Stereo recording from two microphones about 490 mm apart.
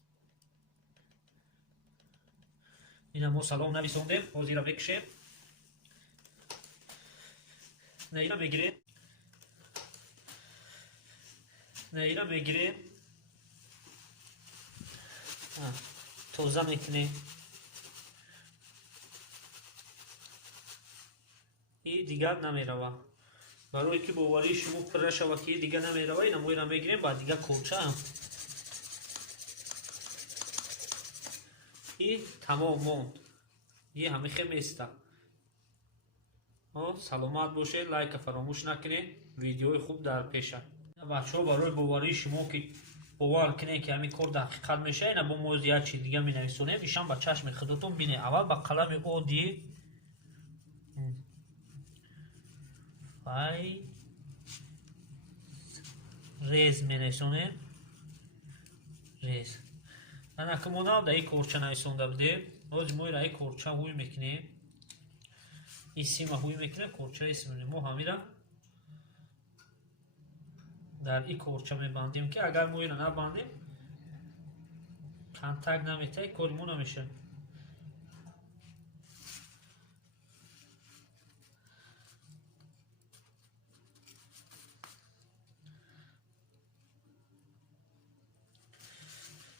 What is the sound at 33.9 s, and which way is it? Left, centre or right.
A man's voice, right.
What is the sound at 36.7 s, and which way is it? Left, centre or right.
A man's voice, right.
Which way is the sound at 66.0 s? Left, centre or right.
Right.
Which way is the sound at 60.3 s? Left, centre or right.
Right.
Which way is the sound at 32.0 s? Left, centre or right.
Right.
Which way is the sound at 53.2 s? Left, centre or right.
Right.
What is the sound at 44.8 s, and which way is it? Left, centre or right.
A man's voice, right.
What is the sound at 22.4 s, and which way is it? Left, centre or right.
A man's voice, right.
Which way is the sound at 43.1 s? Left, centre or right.
Right.